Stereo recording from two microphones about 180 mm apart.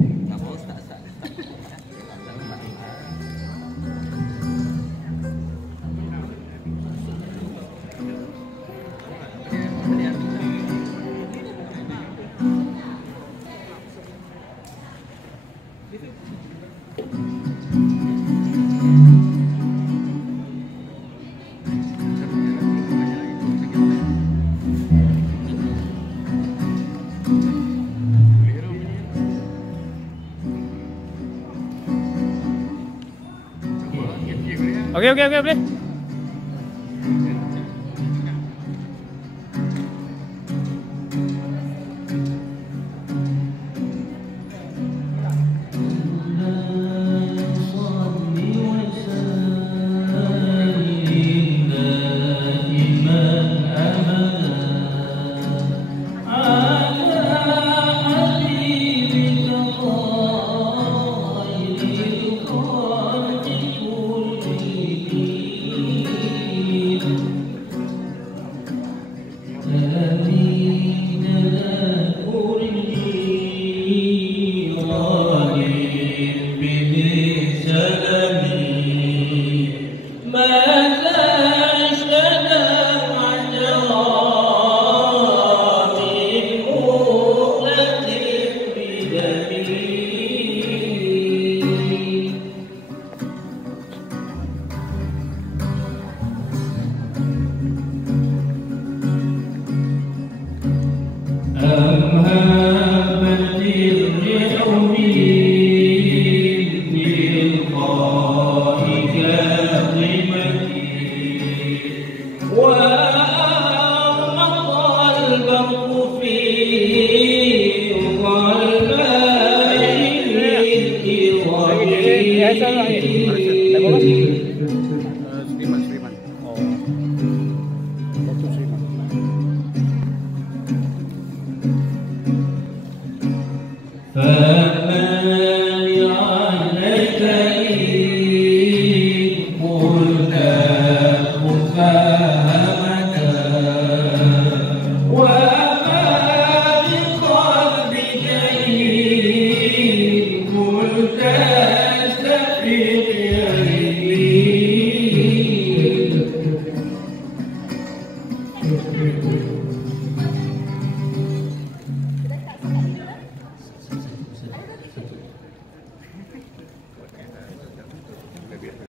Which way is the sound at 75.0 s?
40° left (ahead or behind).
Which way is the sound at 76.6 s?
40° left (ahead or behind).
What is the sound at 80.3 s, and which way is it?
Chant, 35° left (ahead or behind).